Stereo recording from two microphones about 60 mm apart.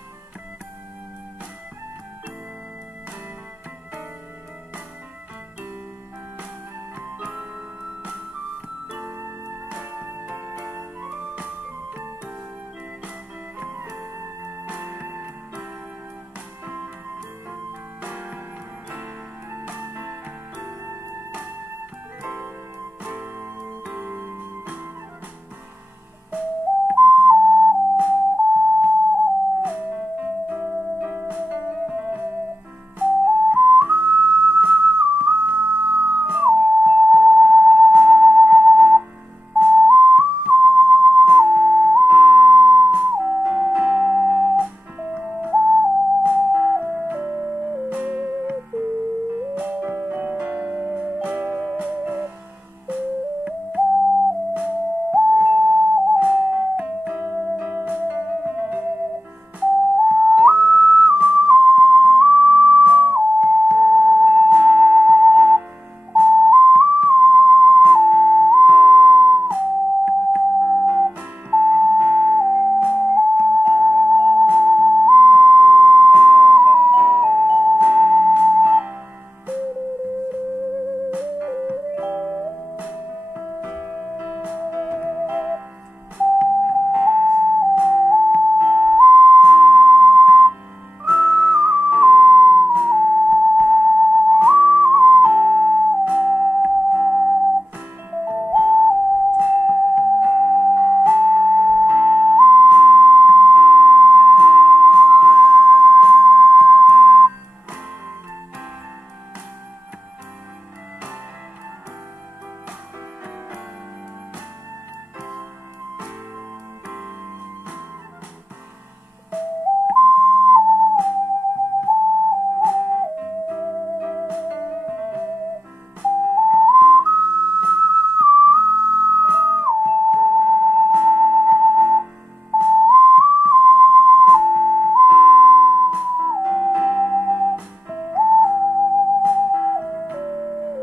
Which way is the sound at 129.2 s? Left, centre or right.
Right.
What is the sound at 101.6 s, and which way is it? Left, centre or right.
Music, right.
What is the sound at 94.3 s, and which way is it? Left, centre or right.
Music, centre.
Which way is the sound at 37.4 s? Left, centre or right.
Right.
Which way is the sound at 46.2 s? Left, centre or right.
Right.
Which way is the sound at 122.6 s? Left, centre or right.
Right.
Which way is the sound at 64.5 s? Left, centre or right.
Right.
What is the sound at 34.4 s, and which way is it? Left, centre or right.
Music, centre.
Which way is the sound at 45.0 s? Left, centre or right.
Right.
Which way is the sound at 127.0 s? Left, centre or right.
Centre.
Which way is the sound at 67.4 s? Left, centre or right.
Centre.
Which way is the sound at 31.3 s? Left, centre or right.
Right.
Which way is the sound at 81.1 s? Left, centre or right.
Right.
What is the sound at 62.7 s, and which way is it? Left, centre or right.
Music, right.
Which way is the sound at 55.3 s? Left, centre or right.
Right.